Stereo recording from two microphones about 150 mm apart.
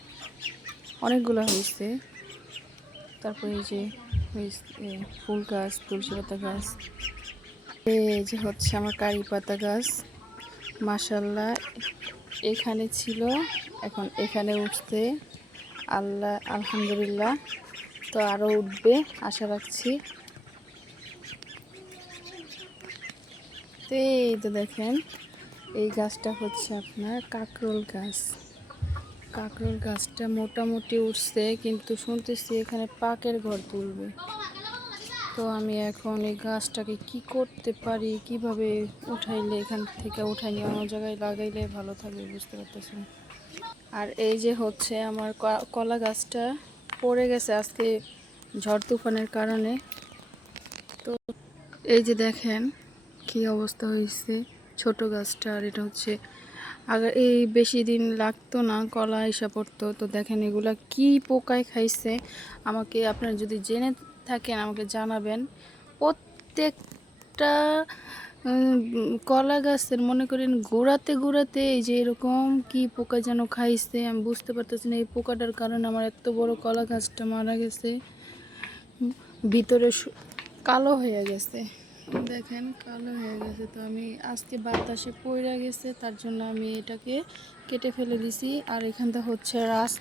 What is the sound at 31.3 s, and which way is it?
Speech, centre (ahead or behind).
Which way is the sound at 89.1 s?
15° right (ahead or behind).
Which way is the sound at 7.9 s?
5° left (ahead or behind).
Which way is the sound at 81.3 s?
50° right (ahead or behind).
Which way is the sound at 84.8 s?
45° right (ahead or behind).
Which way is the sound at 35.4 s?
5° left (ahead or behind).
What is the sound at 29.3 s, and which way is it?
Speech, 15° left (ahead or behind).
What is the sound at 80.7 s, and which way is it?
A child's voice, 25° right (ahead or behind).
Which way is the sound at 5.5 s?
10° right (ahead or behind).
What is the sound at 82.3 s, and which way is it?
Speech, 65° right (ahead or behind).